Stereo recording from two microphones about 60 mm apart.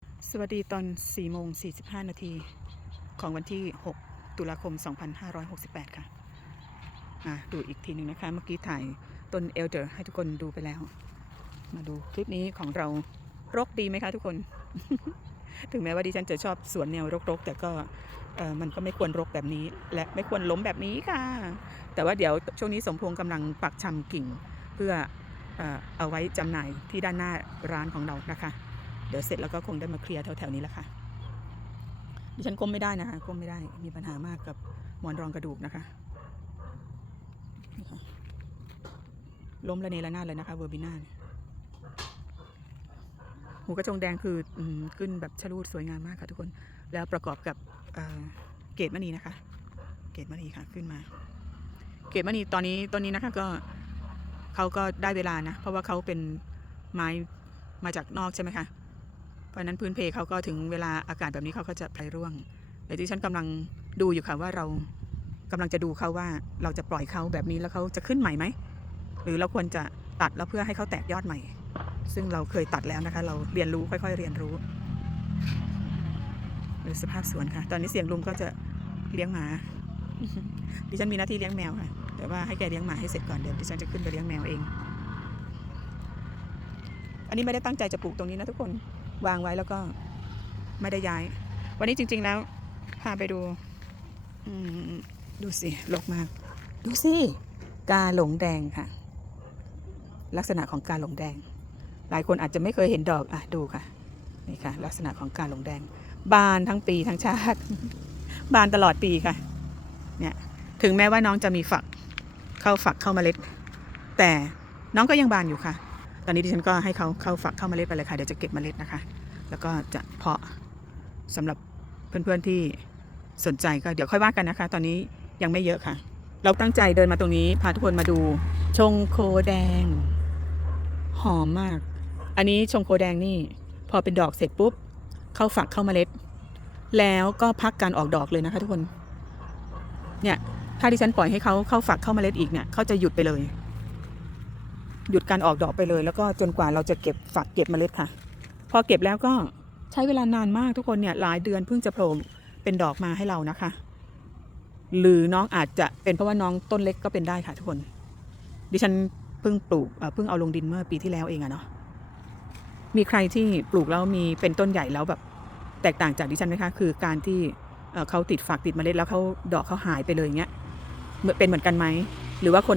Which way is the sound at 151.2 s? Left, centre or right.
Right.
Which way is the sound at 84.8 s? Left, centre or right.
Right.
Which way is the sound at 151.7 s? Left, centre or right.
Right.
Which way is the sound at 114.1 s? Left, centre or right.
Right.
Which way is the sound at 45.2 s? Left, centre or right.
Right.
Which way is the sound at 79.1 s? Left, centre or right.
Centre.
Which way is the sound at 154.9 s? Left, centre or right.
Right.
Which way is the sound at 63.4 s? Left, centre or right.
Right.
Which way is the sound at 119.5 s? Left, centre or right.
Right.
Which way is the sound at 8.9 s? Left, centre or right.
Right.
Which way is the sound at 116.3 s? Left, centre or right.
Right.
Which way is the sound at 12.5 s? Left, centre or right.
Right.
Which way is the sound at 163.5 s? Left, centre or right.
Right.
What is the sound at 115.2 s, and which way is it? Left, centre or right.
Speech, right.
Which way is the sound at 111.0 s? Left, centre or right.
Right.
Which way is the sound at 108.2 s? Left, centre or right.
Right.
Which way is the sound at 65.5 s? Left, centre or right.
Right.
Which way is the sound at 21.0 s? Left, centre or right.
Right.